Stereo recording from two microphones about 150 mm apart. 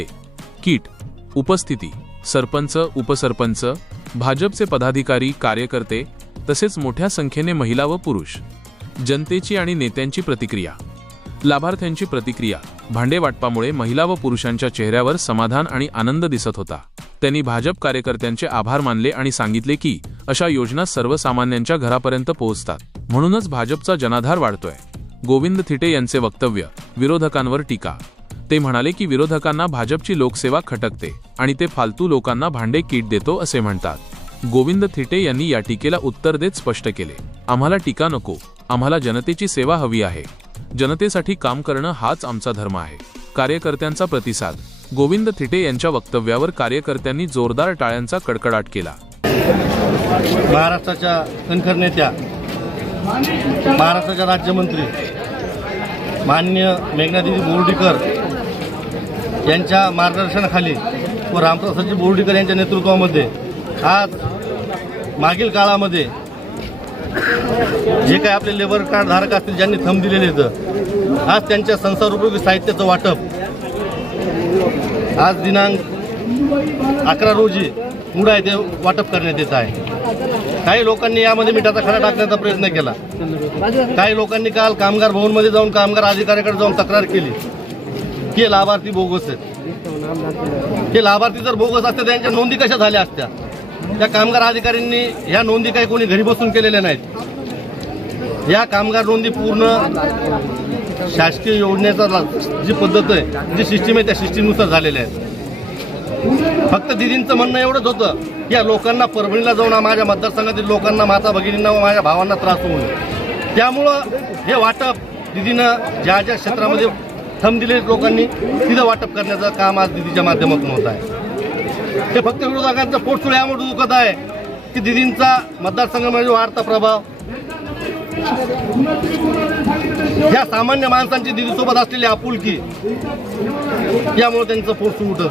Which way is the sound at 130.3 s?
5° right (ahead or behind).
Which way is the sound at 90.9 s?
5° right (ahead or behind).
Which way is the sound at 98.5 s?
10° right (ahead or behind).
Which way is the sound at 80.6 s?
5° right (ahead or behind).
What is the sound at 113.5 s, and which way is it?
A man's voice, 5° right (ahead or behind).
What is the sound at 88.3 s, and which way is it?
A man's voice, 5° right (ahead or behind).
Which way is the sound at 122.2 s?
5° right (ahead or behind).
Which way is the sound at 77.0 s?
5° right (ahead or behind).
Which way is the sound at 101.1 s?
5° right (ahead or behind).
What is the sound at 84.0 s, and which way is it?
Speech, 5° right (ahead or behind).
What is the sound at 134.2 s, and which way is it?
Speech, 5° right (ahead or behind).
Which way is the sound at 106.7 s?
5° right (ahead or behind).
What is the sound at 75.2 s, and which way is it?
Speech, 5° right (ahead or behind).